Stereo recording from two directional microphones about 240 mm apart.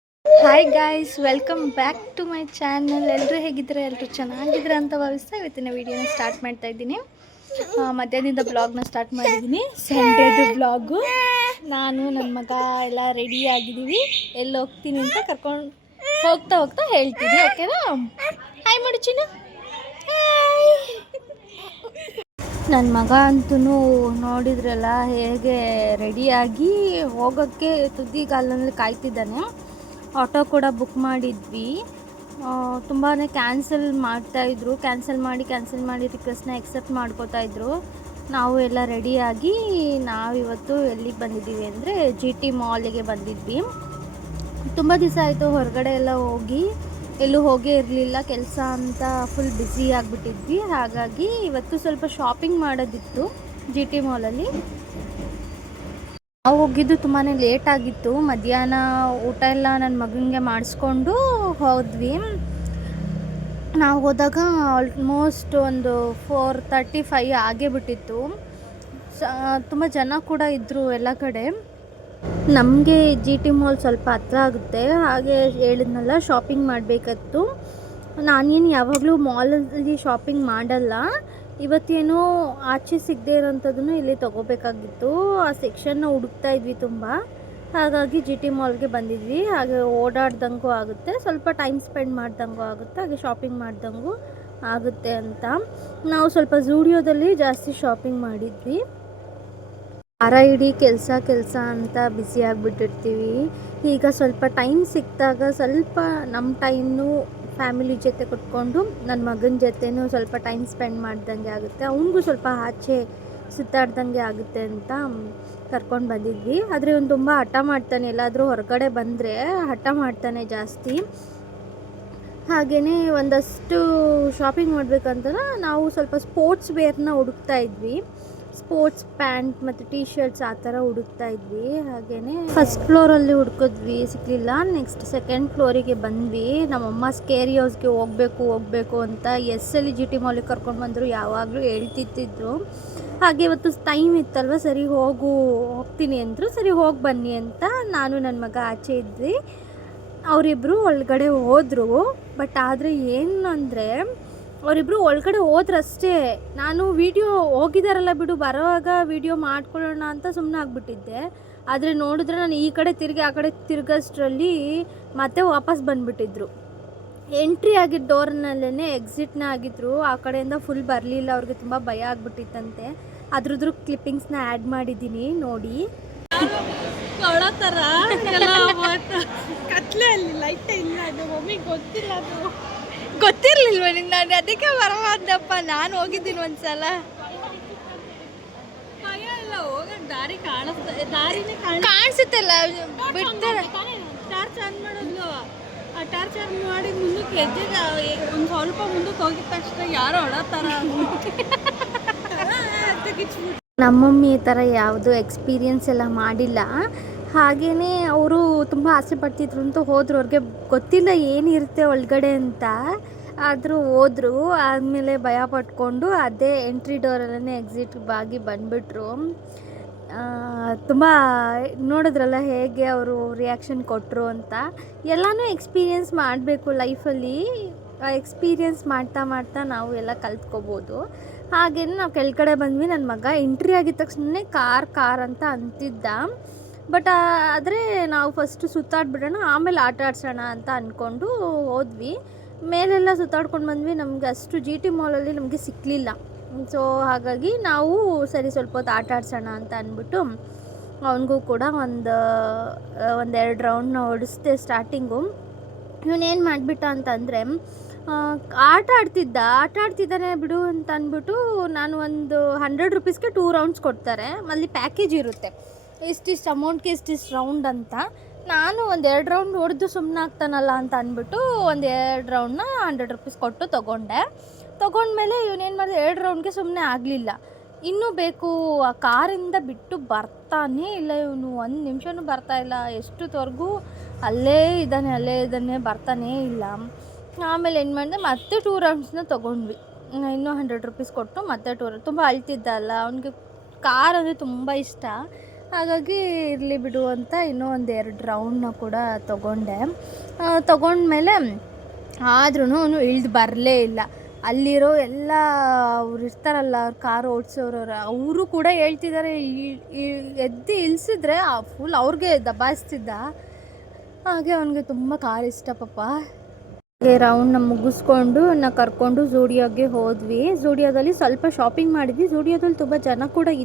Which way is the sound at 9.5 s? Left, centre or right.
Left.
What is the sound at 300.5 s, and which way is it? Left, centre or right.
A woman's voice, centre.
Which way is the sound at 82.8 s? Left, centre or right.
Centre.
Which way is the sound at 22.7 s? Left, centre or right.
Centre.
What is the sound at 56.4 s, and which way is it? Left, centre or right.
Speech, centre.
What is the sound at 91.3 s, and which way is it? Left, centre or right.
A child's voice, centre.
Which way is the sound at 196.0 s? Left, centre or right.
Centre.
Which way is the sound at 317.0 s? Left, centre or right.
Centre.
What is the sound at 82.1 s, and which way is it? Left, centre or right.
A child's voice, centre.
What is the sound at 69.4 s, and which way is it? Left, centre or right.
Speech, centre.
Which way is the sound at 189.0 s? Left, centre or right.
Centre.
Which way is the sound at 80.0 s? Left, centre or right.
Centre.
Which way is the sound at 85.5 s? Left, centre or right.
Centre.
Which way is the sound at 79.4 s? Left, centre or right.
Centre.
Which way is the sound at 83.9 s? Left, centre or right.
Centre.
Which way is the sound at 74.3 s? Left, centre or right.
Centre.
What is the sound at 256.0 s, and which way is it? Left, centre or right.
A woman's voice, centre.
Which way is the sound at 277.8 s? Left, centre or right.
Centre.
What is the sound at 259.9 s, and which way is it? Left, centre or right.
A woman's voice, centre.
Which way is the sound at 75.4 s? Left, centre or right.
Centre.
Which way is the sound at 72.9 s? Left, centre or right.
Centre.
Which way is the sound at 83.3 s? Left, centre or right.
Centre.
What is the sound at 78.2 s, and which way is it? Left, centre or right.
A child's voice, centre.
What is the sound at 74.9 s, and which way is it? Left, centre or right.
A child's voice, centre.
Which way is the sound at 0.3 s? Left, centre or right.
Centre.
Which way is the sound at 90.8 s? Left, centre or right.
Centre.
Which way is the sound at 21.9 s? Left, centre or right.
Right.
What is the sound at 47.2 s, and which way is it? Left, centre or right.
Speech, centre.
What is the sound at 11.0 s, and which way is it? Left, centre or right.
A woman's voice, centre.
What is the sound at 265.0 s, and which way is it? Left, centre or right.
A woman's voice, centre.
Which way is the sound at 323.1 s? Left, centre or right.
Centre.